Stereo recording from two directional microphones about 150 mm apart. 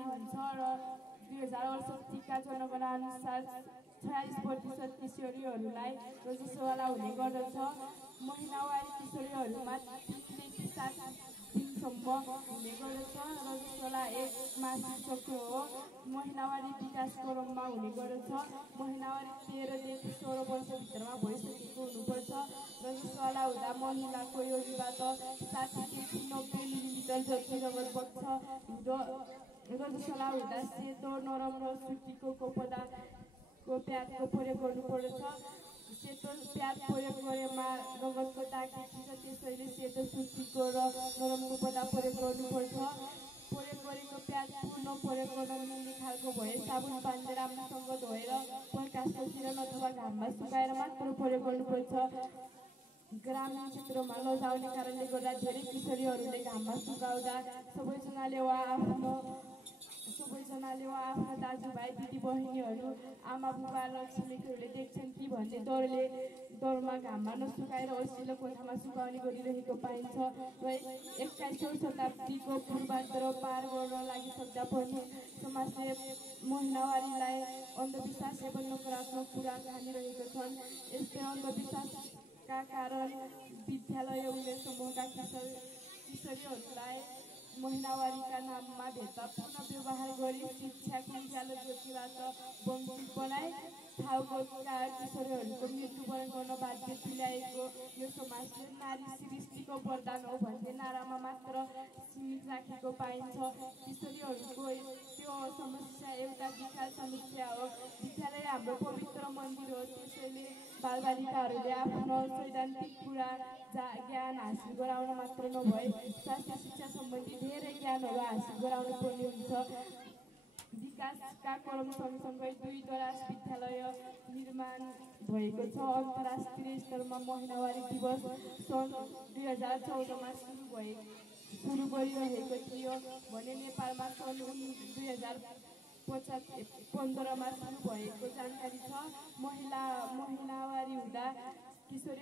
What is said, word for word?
हुन्छ र दुई हजार अडसट्ठीका जनगणना अनुसार छयालिस प्रतिशत किशोरीहरूलाई रजस्वाला हुने गर्दछ। महिनावारी किशोरीहरूमा तीसदेखि सात दिनसम्म हुने गर्दछ। रजस्वाला एक मासिक चक्र हो। महिनावारी विकास क्रममा हुने गर्दछ। महिनावारी तेह्रदेखि सोह्र वर्षभित्रमा भइसकेको हुनुपर्छ। रजस्वाला हुँदा महिलाको योनिबाट साठीदेखि नब्बे मिलिलिटर जति रगत बग्छ। रजस्वाला हुँदा सेतो नरम र सुतीको पदार्थको प्याडको प्रयोग गर्नुपर्दछ। सेतो प्याड प्रयोग गरेमा रगतको दाग देखिन्छ, त्यसैले सेतो सुतीको र नरमको पदार्थ प्रयोग गर्नुपर्छ। प्रयोग गरेको प्याड पूर्ण प्रयोग गर्न मिल्ने खालको भए साबुन पानीले राम्रोसँग धोएर प्रकाशको किरण अथवा घाममा सुकाएर मात्र प्रयोग गर्नुपर्छ। ग्रामीण क्षेत्रमा लजाउने कारणले गर्दा धेरै किशोरीहरूले घाममा सुकाउँदा सबैजनाले वा आफ्नो सबैजनाले वा आफ्ना दाजुभाइ दिदीबहिनीहरू आमा बुबा र छिमेकीहरूले देख्छन् कि भन्ने डरले डरमा घाममा नसुकाएर ओसिलो कोठामा सुकाउने गरिरहेको पाइन्छ र एक्काइसौँ शताब्दीको पूर्वान्तर पार गर्न लागिसक्दा पनि समाजले महिनावारीलाई अन्धविश्वास एवं नकारात्मक कुरा ठानिरहेको छन्। यस्तै अन्धविश्वासका कारण विद्यालय उमेर समूहका किशोर किशोरीहरूलाई महिनावारीका नाममा भेदभावपूर्ण व्यवहार गरी शिक्षाको उज्यालो ज्योतिबाट वञ्चित बनाए ठाउँका किशोरीहरूको मृत्युवरण गर्न बाध्य तुल्याएको यो समाजले नारी सृष्टिको वरदान हो भन्ने नारामा मात्र सीमित राखेको पाइन्छ। किशोरीहरूको त्यो समस्या एउटा विशाल समस्या हो। विद्यालय हाम्रो पवित्र मन्दिर हो, त्यसैले बालबालिकाहरूले आफ्नो सैद्धान्तिक कुरा ज्ञान हासिल गराउन मात्र नभए स्वास्थ्य शिक्षा सम्बन्धी धेरै ज्ञानहरू हासिल गराउनु पर्ने हुन्छ। विकासका क्रम सँगसँगै दुई दराज विद्यालय निर्माण भएको छ। अन्तर्राष्ट्रिय स्तरमा महिनावारी दिवस सन् दुई हजार चौधमा सुरु भए सुरु गरिरहेको थियो भने नेपालमा सन् दुई हजार पचास पन्ध्रमा सुरु भएको जानकारी छ। महिला महिनावारी हुँदा किशोरी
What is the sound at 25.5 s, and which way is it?
Speech, 15° right (ahead or behind).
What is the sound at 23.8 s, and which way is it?
Speech, 15° right (ahead or behind).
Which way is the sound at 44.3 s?
20° right (ahead or behind).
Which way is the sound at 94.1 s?
15° right (ahead or behind).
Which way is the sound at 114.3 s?
15° right (ahead or behind).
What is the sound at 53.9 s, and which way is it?
Speech, 15° right (ahead or behind).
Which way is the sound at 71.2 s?
15° right (ahead or behind).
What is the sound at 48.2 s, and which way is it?
Music, 20° right (ahead or behind).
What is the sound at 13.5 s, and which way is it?
A woman's voice, 10° right (ahead or behind).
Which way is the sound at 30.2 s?
20° right (ahead or behind).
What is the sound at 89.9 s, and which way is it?
A man's voice, 20° right (ahead or behind).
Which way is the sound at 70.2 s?
25° right (ahead or behind).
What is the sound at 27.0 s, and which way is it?
Speech, 20° right (ahead or behind).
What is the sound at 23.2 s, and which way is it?
A woman's voice, 20° right (ahead or behind).